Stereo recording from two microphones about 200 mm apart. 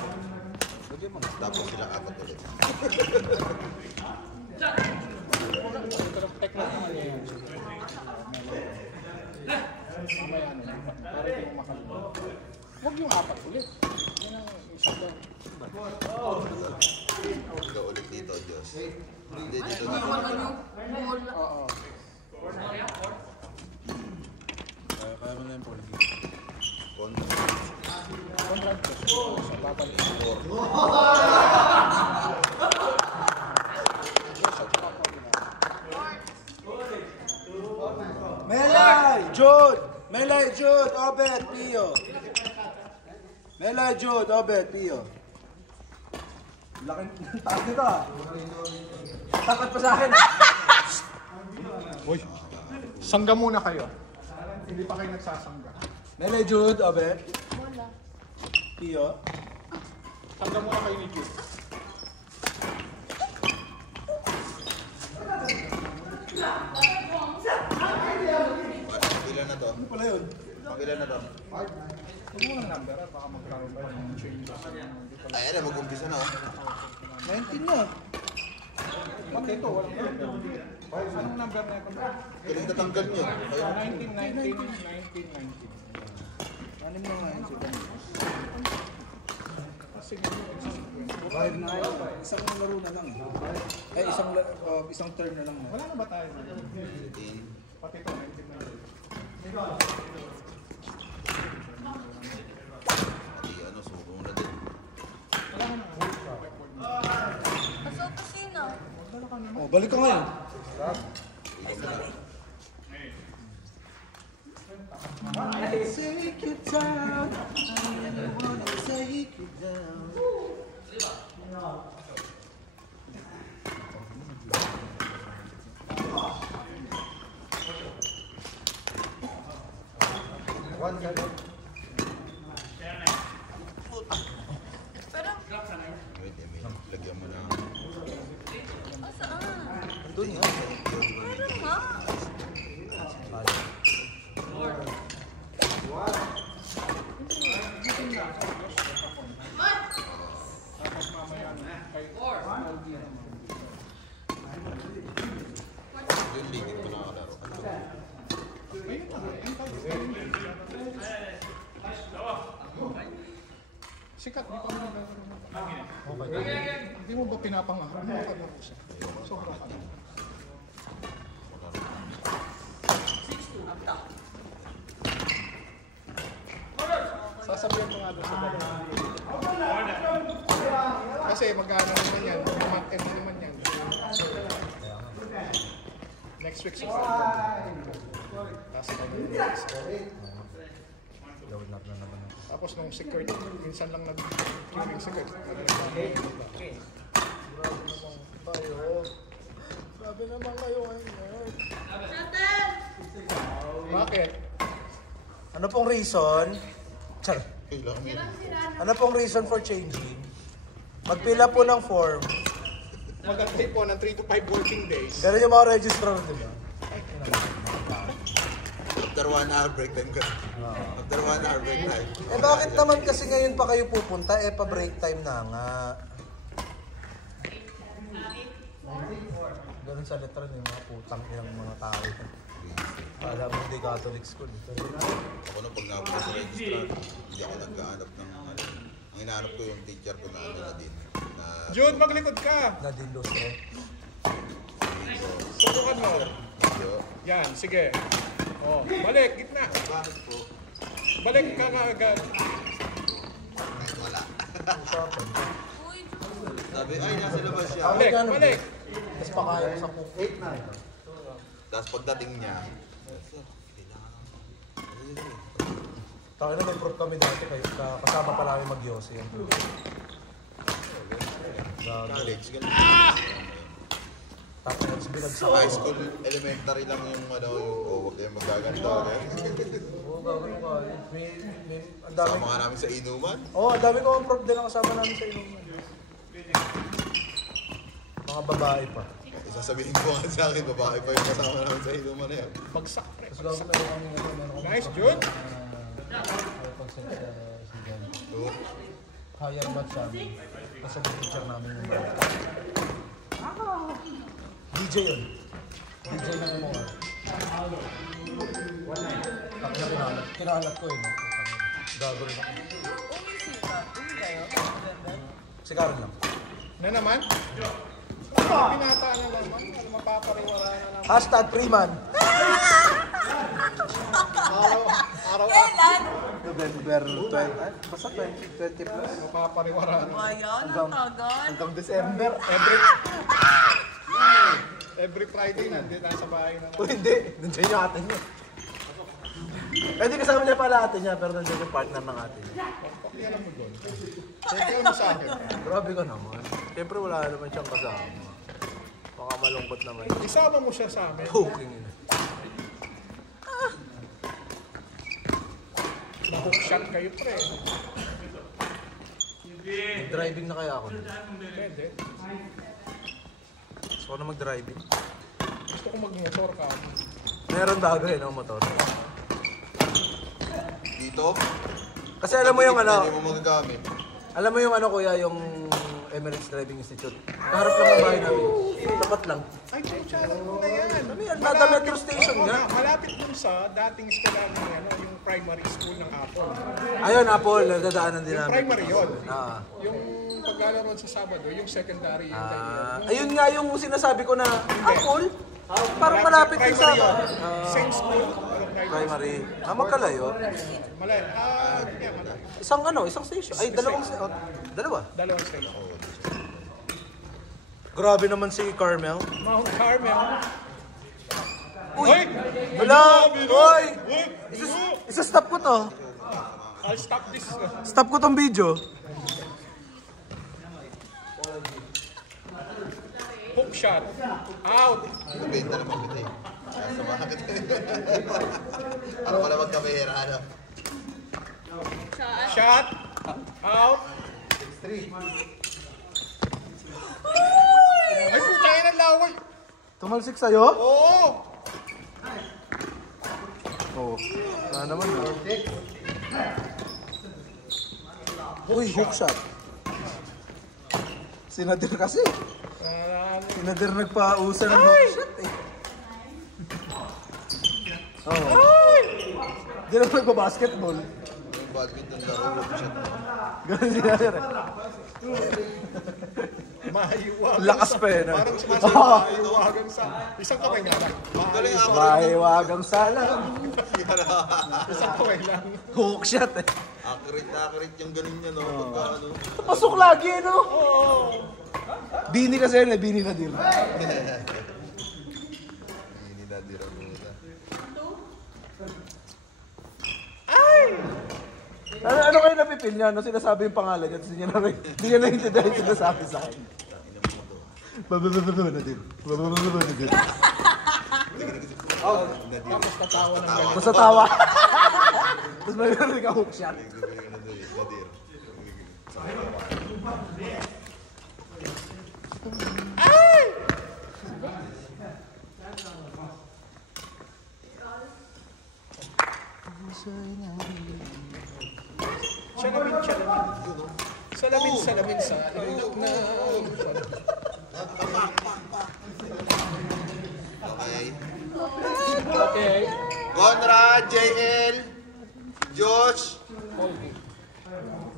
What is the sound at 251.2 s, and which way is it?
A man's voice, 45° left (ahead or behind).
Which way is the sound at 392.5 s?
5° left (ahead or behind).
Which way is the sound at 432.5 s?
45° left (ahead or behind).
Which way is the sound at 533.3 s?
35° left (ahead or behind).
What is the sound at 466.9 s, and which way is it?
A man's voice, 45° left (ahead or behind).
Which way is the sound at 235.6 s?
35° left (ahead or behind).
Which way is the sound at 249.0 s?
45° left (ahead or behind).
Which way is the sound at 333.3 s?
15° left (ahead or behind).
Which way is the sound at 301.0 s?
25° right (ahead or behind).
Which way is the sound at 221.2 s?
35° left (ahead or behind).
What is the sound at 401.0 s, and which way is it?
A man's voice, 45° left (ahead or behind).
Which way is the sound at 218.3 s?
50° left (ahead or behind).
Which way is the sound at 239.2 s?
35° left (ahead or behind).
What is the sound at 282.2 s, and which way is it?
Speech, 35° left (ahead or behind).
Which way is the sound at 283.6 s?
20° left (ahead or behind).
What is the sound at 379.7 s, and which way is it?
Speech, 45° left (ahead or behind).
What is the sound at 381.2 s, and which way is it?
A man's voice, 5° left (ahead or behind).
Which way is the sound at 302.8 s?
20° right (ahead or behind).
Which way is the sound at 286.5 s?
15° right (ahead or behind).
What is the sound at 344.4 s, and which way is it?
A woman's voice, 25° left (ahead or behind).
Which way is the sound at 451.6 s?
20° left (ahead or behind).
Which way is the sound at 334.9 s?
40° left (ahead or behind).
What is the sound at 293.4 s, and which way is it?
Speech, 25° left (ahead or behind).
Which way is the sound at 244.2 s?
25° right (ahead or behind).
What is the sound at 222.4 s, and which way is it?
Speech, 20° left (ahead or behind).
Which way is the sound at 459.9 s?
15° left (ahead or behind).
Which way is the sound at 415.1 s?
15° left (ahead or behind).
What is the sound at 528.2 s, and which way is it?
Chop, 35° left (ahead or behind).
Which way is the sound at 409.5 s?
45° left (ahead or behind).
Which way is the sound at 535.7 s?
35° left (ahead or behind).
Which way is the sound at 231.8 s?
20° left (ahead or behind).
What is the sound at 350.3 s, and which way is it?
Speech, 45° left (ahead or behind).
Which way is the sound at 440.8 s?
45° left (ahead or behind).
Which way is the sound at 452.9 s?
40° left (ahead or behind).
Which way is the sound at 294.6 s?
45° left (ahead or behind).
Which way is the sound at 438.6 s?
45° left (ahead or behind).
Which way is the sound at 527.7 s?
20° left (ahead or behind).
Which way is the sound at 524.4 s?
35° left (ahead or behind).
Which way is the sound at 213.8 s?
40° left (ahead or behind).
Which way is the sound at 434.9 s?
25° left (ahead or behind).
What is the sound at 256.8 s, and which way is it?
A man's voice, 35° left (ahead or behind).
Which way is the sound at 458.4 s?
45° left (ahead or behind).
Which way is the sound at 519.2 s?
20° left (ahead or behind).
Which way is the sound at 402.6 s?
5° left (ahead or behind).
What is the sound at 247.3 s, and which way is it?
A man's voice, 40° left (ahead or behind).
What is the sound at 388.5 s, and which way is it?
Speech, 45° left (ahead or behind).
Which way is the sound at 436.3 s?
20° left (ahead or behind).